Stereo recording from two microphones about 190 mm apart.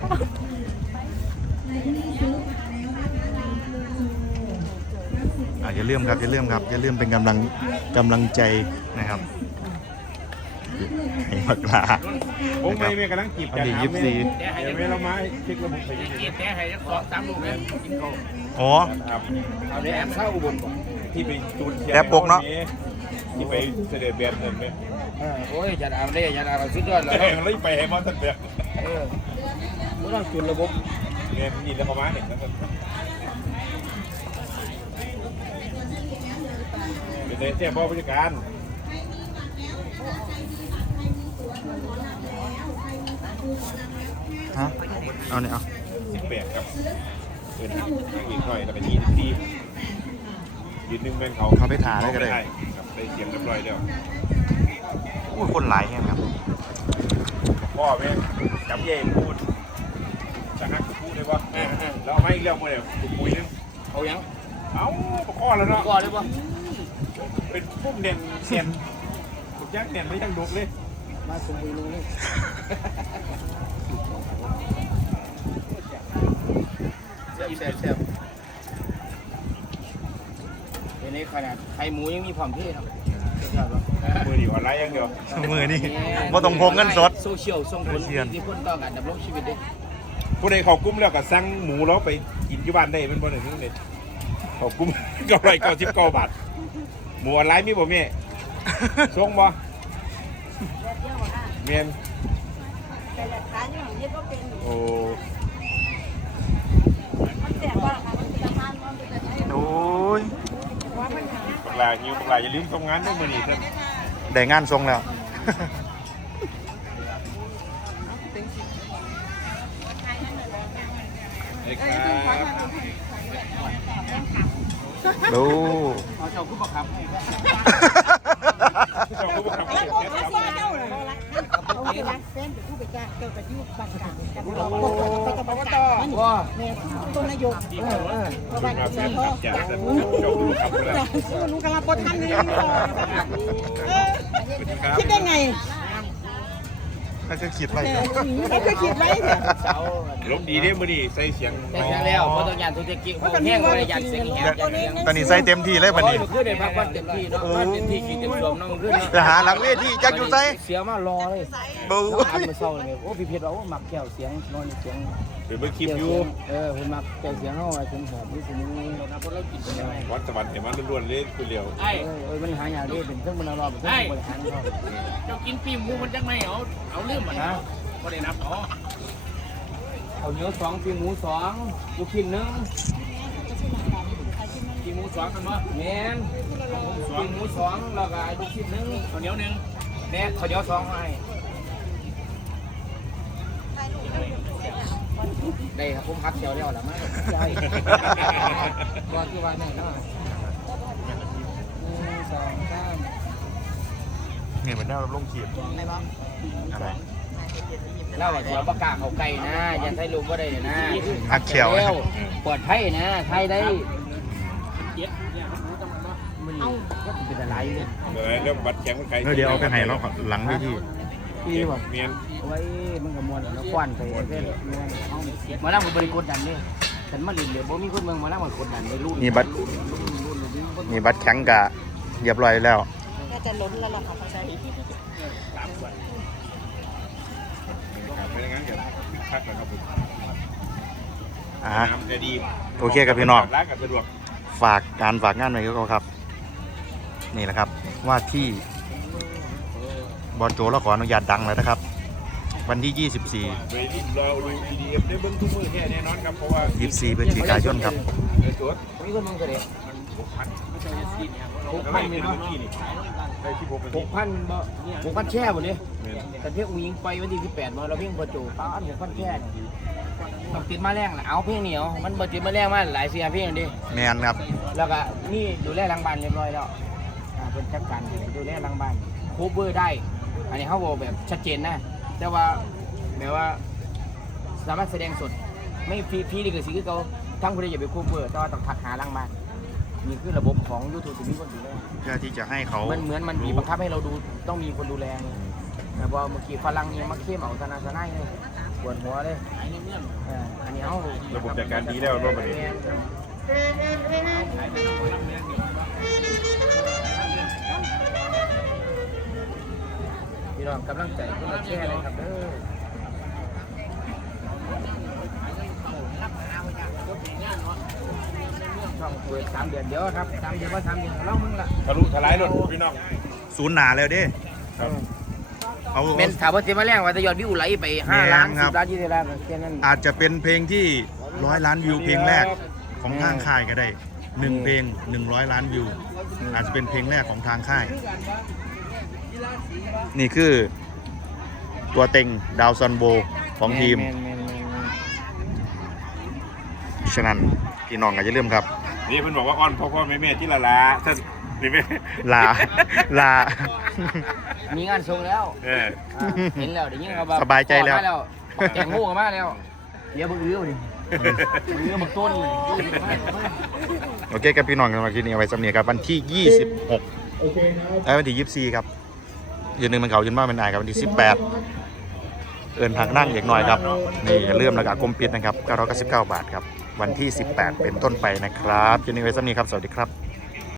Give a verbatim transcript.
อย่าลืมครับอย่าลืมครับอย่าลืมเป็นกำลังกำลังใจนะครับให้บักลาผมไม่ไม่กำลังจีบกันยิบซีเดี๋ยวเรามาคลิกระบบไปจีบแก้ให้สองสามลูกเลยกินโก้อ๋อเอาในแอปเข้าอุบลที่ไปตูนแอปปกเนาะที่ไปเสด็จแบบเงินไหมโอ้ยยันเอาได้ยันเอาสุดยอดเลยเราไปให้มันตัดแบบเออไม่ต้องจุดระบบเงินยินแล้วประมาณหนึ่งนะครับเป็นเจ้าพ่อผู้จัดการฮะเอาเนี่ยเอาสิบแปดครับเป็นนั่งอีกหน่อยแต่เป็นยี่สิบสี่ยืนหนึ่งเป็นเขาเขาไปถ่ายได้ก็ได้ครับไปเสียงเรียบร้อยเดียวโอ้ยคนหลายแค่ครับพ่อแม่จับเย่พูดจะฮักพูดได้ปะแล้วไม่เรื่องมาเนี่ยปุยนึงเอายังเอาข้อแล้วเนาะข้อได้ปะเป็นพุ่มเด่นเสียนถูกยักเด่นไม่ยังดุเลยมาสมุยลุงนี่แซ่บแซ่บแซ่บเดี๋ยวนี้ขนาดไข่หมูยังมีความเท่ครับมือดีกว่าไรยังเดียวมือนี่ว่าต้องพงกันสดโซเชียลส่งผลที่คนต่อการดำรงชีวิตด้วยผู้ใดเขากุ้มแล้วก็สั่งหมูแล้วไปกินที่บ้านได้เป็นบ่หนึ่งนี่เขากุ้มก็ไรเก้าสิบเก้าบาทหมูอะไรมีบ่แม่ส่งบ่เมียนแต่ราคาที่ของเยอะก็เป็นโอ้โอ้ยปลาหิวปลาอย่าลืมทำงานด้วยมือนี่ท่านได้งานทรงแล้วดูเจ้าคู่บักครับเจ้าคู่บักครับแล้วก็ไม่ใช่เจ้าเลยโอเคนะเส้นเป็นผู้ไปจ้างเจ้ากับยุบบังกลางกับเราก็ต้องบังกลางว่าเนี่ยต้นนายกเออเออบังกลางเจ้าพ่อเจ้าคู่บักครับแล้วลุงกำลังปดทันนี่คิดได้ไงเขาจะขีดไว้เขาจะขีดไว้เนี่ยลมดีได้มือดีใส่เสียงใส่เสียงแล้วเพราะต้องยันทุกทีโอ้แห้งเลยยันเสียงแห้งตอนนี้ใส่เต็มที่เลยบัดนี้ขึ้นในพักวันเต็มที่เนาะเต็มที่กี่เต็มสวมน้องขึ้นจะหาหลังเวทีจักอยู่ใส่เสียมารอเลยบูอันมาเศร้าเลยโอ้พี่เพชรเราหมักแก้วเสียงนอนเสียงเป็นเบอร์คลิปอยู่เออเป็นหมักแก้วเสียงเขาไอ้คนหอบนี่สินี่เรานับว่าเรากินเป็นยังไงวัดสวรรค์เห็นมันล้วนๆเลยคุณเลี้ยวเออเออมันหายาเลยเป็นเครื่องมันอร่อยเป็นเครื่องบริหารเขาเรากินปีมูมันจังไม่เอาเอาเรื่องมันนะก็ได้นับอ๋อเอาเนื้อสองปีหมูสองลูกชิ้นหนึ่งปีหมูสองกันวะแมนปีหมูสองแล้วก็ลูกชิ้นหนึ่งข้าวเหนียวหนึ่งแม่ข้าวเหนียวสองให้ ได้ครับผมพักเชียวเดียวหรือไม่ใช่บอลที่วันไหนเนาะหนึ่งสองสามเนี่ยมันได้รับลงขีดอะไรบ้างอะไรเล่าว่าเชียวประกาศเขาไก่นะยันไทยลุงก็ได้นะพักเชียวปลอดภัยนะไทยได้เอาก็เป็นอะไรเนี่ยเรื่องบัตรแข็งมันไก่เดี๋ยวเอาไปให้เราหลังวิธีปีแบบเมียนไว้มันก็มวนแล้วควันใส่เส้นมาแล้วมันบริกรดันเนี่ยฉันมาเรียนเดี๋ยวบ่มีคนเมืองมาแล้วมันกดดันในรุ่นนี่บัตรนี่บัตรแข็งกะเรียบร้อยแล้วก็จะล้นแล้วล่ะครับใช่อ่าโอเคครับพี่น้องฝากการฝากงานหน่อยก็ครับนี่แหละครับว่าที่บอลโจแล้วขออนุญาตดังแล้วนะครับวันที่ยี่สิบสี่ยี่สิบสี่พฤศจิกายนครับมีคนมองกันเลยหกพันหกพันเลยเนาะหกพันบ่หกพันแช่หมดเลยแต่เพียงอุ้งยิงไปวันที่สิบแปดมาเราเพียงบอลโจป้าหกพันแช่ต้องติดมาแรงเอาเพียงเหนียวมันบอลติดมาแรงมากหลายเสียเพียงดิแมนครับแล้วก็นี่ดูแลหลังบ้านเรียบร้อยแล้วเป็นจัดการดูแลหลังบ้านโคเวอร์ได้อันนี้เขาบอกแบบชัดเจนนะแต่ว่าแบบว่าสามารถแสดงสดไม่ฟรีฟรีดีกว่าสิคือเขาทั้งคนอย่าไปโคเวอร์แต่ว่าต้องถักหาหลังบ้านนี่คือระบบของ ยูทูบ ที่มีคนดูแลเพื่อที่จะให้เขามันเหมือนมันมีบังคับให้เราดูต้องมีคนดูแลแต่พอเมื่อกี้ฝรั่งนี่มาเข้มเอาธนาคารเลยปวดหัวเลยอันนี้เขาระบบจัดการดีแล้วรอบนี้พี่น้องกำลังใจก็มาแช่เลยครับเด้อช่องเปิดสามเดือนเดียวครับสามเดือนว่าสามเดือนเล่ามึงละทะลุทลายรถพี่น้องศูนย์หนาแล้วดิเอาเป็นถามว่าเจ๊มาแรงว่าจะยอดวิวไหลไปห้าล้านสิบล้านยี่สิบล้านแค่นั้นอาจจะเป็นเพลงที่ร้อยล้านวิวเพลงแรกของทางค่ายก็ได้หนึ่งเพลงหนึ่งร้อยล้านวิวอาจจะเป็นเพลงแรกของทางค่ายนี่คือตัวเต็งดาวซันโบของทีมฉะนั้นพี่น้องอย่าลืมครับนี่เพิ่นบอกว่าอ้อนพ่อพ่อแม่แม่ที่ละลาท่านนี่แม่ลาลามีงานส่งแล้วเห็นแล้วเดี๋ยวนี้เขาแบบสบายใจแล้วแกงงูกันมาแล้วเดี๋ยวบึ้งเลี้ยวดิบึ้งเลี้ยวบึ้งต้นโอเคครับพี่น้องกันมาที่นี่เอาไว้สำเนียงครับวันที่ยี่สิบหกไอ้วันที่ยี่สิบสี่ครับยืนหนึ่งมันเขายืนว่าเป็นไอครับวันที่สิบแปดเอิญพักนั่งอย่างน้อยครับนี่เริ่มระดับกลมปิดนะครับเก้าร้อยเก้าสิบเก้าบาทครับวันที่สิบแปดเป็นต้นไปนะครับยืนหนึ่งไว้สำเนียงครับสวัสดีครับ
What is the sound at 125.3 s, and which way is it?
Speech, 20° left (ahead or behind).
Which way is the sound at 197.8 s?
15° left (ahead or behind).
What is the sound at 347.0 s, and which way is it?
Speech, 10° left (ahead or behind).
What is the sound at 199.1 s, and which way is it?
Speech, 55° left (ahead or behind).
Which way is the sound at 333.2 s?
20° left (ahead or behind).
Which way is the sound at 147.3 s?
15° left (ahead or behind).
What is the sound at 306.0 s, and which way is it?
Music, 40° right (ahead or behind).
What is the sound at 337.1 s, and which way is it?
Speech, 20° left (ahead or behind).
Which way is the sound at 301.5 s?
5° left (ahead or behind).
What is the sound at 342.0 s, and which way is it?
Speech, 20° left (ahead or behind).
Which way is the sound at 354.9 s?
Centre (ahead or behind).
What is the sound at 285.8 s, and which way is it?
Speech, 5° left (ahead or behind).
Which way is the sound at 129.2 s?
50° left (ahead or behind).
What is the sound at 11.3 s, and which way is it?
A man's voice, 10° left (ahead or behind).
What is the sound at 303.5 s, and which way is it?
Speech, 40° right (ahead or behind).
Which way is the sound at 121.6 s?
60° left (ahead or behind).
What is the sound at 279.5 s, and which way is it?
Speech, 10° left (ahead or behind).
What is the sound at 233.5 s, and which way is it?
Speech, 40° left (ahead or behind).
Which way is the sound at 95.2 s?
60° left (ahead or behind).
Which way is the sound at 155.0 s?
10° left (ahead or behind).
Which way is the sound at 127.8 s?
20° left (ahead or behind).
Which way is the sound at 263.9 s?
10° left (ahead or behind).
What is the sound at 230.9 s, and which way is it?
Speech, 15° left (ahead or behind).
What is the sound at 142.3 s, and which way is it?
Speech, 10° left (ahead or behind).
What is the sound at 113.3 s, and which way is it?
Speech, 60° left (ahead or behind).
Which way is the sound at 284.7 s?
5° left (ahead or behind).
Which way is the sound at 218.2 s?
35° left (ahead or behind).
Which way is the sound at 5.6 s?
5° left (ahead or behind).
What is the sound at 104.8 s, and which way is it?
Speech, 50° left (ahead or behind).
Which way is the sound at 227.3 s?
60° left (ahead or behind).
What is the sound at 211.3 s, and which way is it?
Speech, 20° left (ahead or behind).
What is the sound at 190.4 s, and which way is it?
Speech, 5° left (ahead or behind).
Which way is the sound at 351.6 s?
5° left (ahead or behind).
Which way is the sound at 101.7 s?
50° left (ahead or behind).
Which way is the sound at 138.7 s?
55° left (ahead or behind).